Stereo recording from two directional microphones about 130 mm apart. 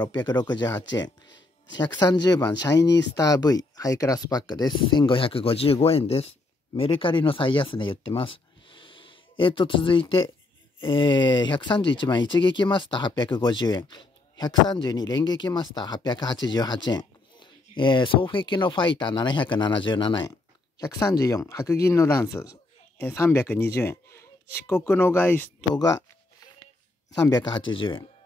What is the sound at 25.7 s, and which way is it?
Speech, 30° left (ahead or behind).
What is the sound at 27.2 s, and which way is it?
Speech, 30° left (ahead or behind).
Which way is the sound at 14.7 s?
30° left (ahead or behind).